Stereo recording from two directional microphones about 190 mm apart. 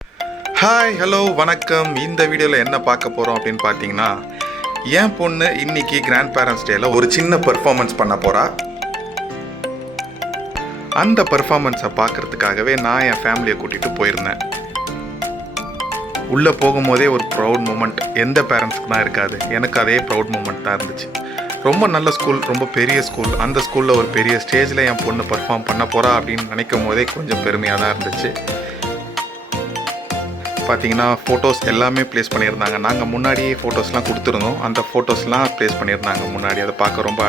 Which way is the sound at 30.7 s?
Centre (ahead or behind).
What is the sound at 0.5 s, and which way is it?
Speech, centre (ahead or behind).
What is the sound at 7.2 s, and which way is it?
Speech, 10° right (ahead or behind).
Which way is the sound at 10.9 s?
5° left (ahead or behind).